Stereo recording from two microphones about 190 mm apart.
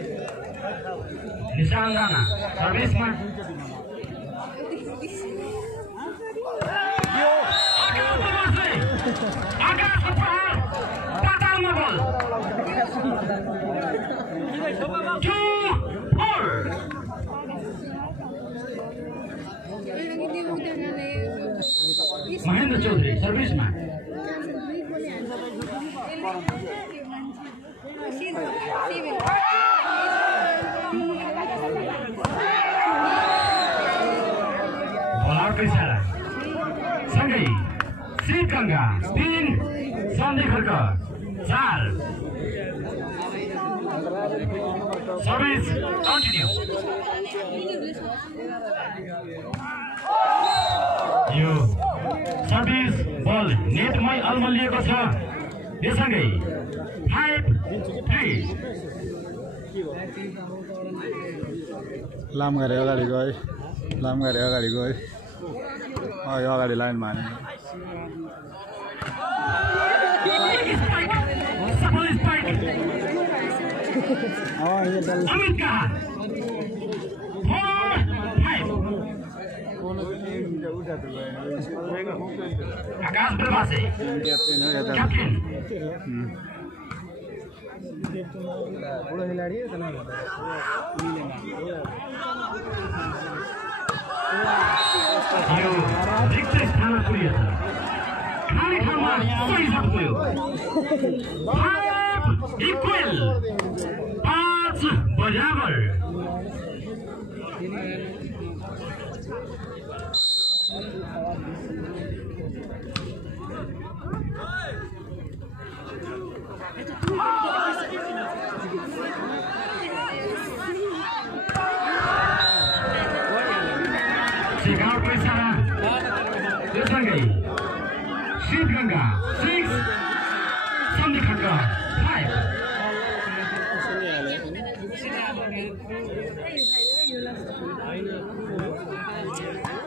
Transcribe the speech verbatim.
विशाल Rana service में Mahendra Chaudhary service में सँगै श्रीगंगा तीन सन्धि खर्क चार सर्भिस कन्टिन्यू यो सर्भिस बल नेटमै अल्मलिएको छ यससँगै फाइभ थ्री लामगारे अगाडि गए लामगारे अगाडि गए अगाडि लाइन माने आकाश प्रवासी कैप्टन बड़ा खिलाड़ी है तना यो रिक्त स्थान पुग्यो खाली ठाउँमा सही शट पुग्यो फाइभ इक्वल पाँच बराबर श्रीगंगा सिक्स सन्धि खर्क फाइभ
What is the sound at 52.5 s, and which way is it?
A man's voice, 45° right (ahead or behind).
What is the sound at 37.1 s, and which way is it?
Music, 45° right (ahead or behind).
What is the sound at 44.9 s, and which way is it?
Speech, 40° right (ahead or behind).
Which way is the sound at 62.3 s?
20° right (ahead or behind).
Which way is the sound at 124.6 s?
55° right (ahead or behind).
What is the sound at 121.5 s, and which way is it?
Basketball bounce, 15° left (ahead or behind).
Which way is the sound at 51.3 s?
45° right (ahead or behind).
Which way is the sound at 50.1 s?
15° right (ahead or behind).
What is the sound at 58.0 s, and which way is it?
A man's voice, 45° right (ahead or behind).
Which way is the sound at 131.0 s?
55° right (ahead or behind).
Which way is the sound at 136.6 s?
10° left (ahead or behind).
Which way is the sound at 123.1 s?
10° left (ahead or behind).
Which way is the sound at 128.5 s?
55° right (ahead or behind).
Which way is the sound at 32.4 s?
55° right (ahead or behind).